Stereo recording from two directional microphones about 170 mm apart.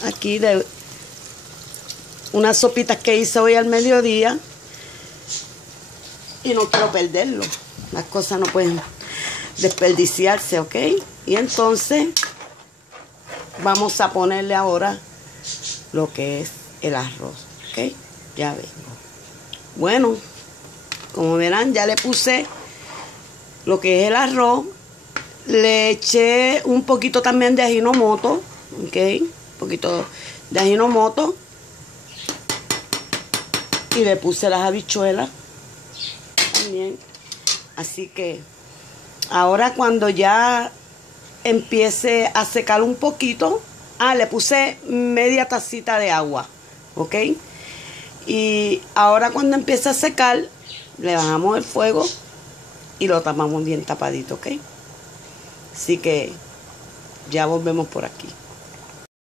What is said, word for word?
aquí de unas sopitas que hice hoy al mediodía. Y no quiero perderlo. Las cosas no pueden desperdiciarse, ¿ok? Y entonces vamos a ponerle ahora lo que es el arroz, ¿ok? Ya vengo. Bueno, como verán, ya le puse lo que es el arroz. Le eché un poquito también de ajinomoto, ¿ok? Un poquito de ajinomoto. Y le puse las habichuelas también. Así que ahora cuando ya empiece a secar un poquito, ah, le puse media tacita de agua, ¿ok? Y ahora cuando empiece a secar, le bajamos el fuego y lo tapamos bien tapadito, ¿ok? Así que ya volvemos por aquí.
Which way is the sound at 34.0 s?
5° left (ahead or behind).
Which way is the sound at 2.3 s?
5° left (ahead or behind).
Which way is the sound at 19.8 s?
5° left (ahead or behind).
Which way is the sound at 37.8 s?
10° left (ahead or behind).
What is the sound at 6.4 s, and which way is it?
Speech, 20° left (ahead or behind).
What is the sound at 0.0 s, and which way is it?
Speech, 5° left (ahead or behind).